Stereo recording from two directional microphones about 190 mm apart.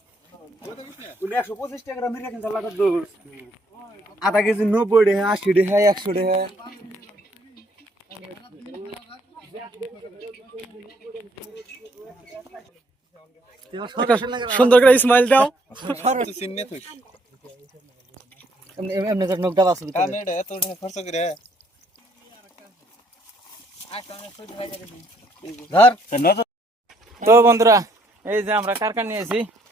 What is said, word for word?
একশো পঁচিশ টাকা মিরে কিন্তু লাগার দৌড় আধা কেজি নব্বই টাকা আশি টাকা একশো টাকা সুন্দর করে স্মাইল দাও এমনি করে নকটা বাসু এত খরচ করে তো বন্ধুরা এই যে আমরা কারখানা নিয়েছি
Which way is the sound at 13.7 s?
25° right (ahead or behind).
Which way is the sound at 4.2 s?
5° right (ahead or behind).